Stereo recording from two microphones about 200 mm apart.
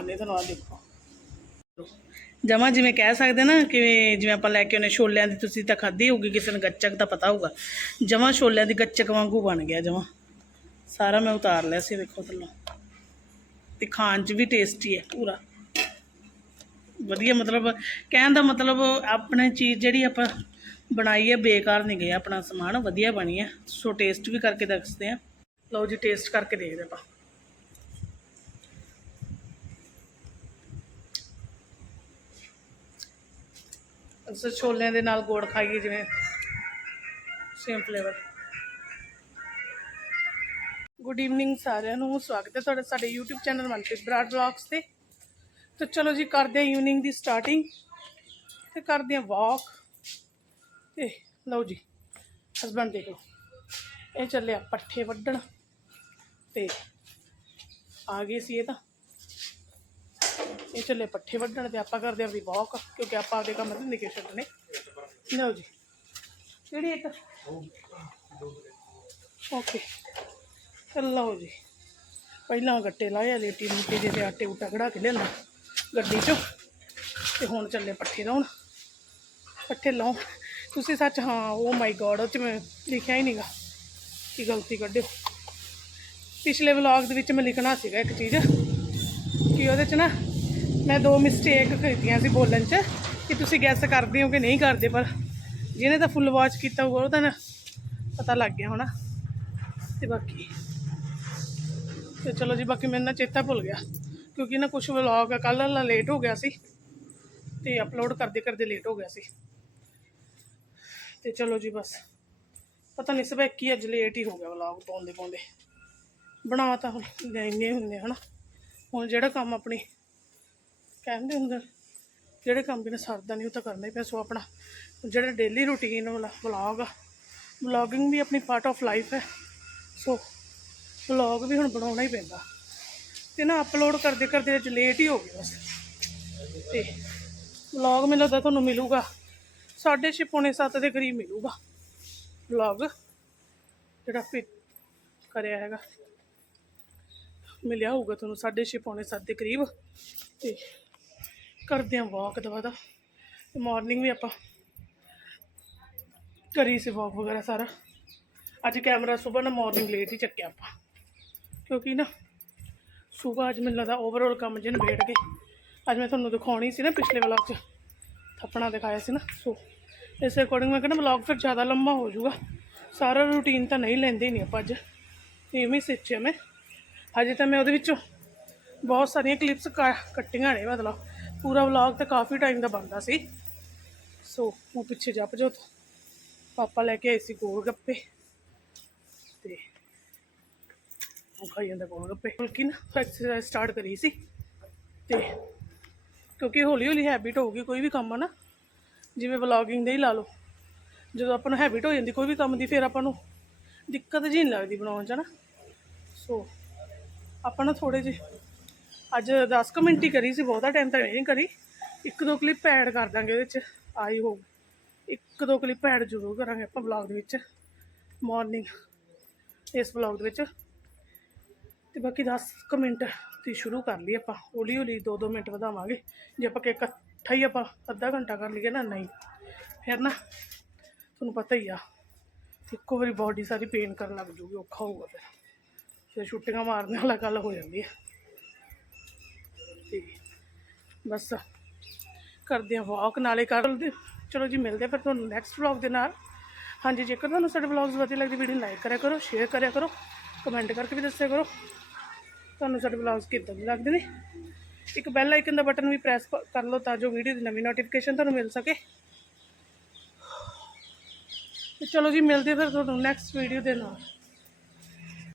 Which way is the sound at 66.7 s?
15° left (ahead or behind).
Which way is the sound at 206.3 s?
5° right (ahead or behind).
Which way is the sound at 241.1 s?
15° left (ahead or behind).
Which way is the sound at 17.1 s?
5° left (ahead or behind).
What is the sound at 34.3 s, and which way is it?
Speech, centre (ahead or behind).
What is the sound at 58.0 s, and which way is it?
Speech, 10° left (ahead or behind).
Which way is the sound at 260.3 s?
Centre (ahead or behind).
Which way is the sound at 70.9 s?
10° left (ahead or behind).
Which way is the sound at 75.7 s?
15° left (ahead or behind).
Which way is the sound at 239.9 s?
10° left (ahead or behind).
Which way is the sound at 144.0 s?
Centre (ahead or behind).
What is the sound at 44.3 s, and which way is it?
Speech, 5° left (ahead or behind).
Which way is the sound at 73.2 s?
20° left (ahead or behind).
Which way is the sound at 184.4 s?
Centre (ahead or behind).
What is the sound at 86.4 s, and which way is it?
Speech, centre (ahead or behind).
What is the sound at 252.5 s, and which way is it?
Speech, 10° left (ahead or behind).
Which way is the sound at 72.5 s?
30° left (ahead or behind).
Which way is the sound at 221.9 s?
15° left (ahead or behind).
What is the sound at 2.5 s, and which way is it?
Speech, 10° left (ahead or behind).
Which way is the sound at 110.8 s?
10° left (ahead or behind).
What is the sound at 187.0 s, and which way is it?
Speech, 5° left (ahead or behind).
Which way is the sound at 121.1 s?
Centre (ahead or behind).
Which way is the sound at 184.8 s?
25° right (ahead or behind).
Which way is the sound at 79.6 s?
5° left (ahead or behind).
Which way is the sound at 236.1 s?
15° left (ahead or behind).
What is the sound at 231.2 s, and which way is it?
Speech, 10° left (ahead or behind).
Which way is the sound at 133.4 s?
10° left (ahead or behind).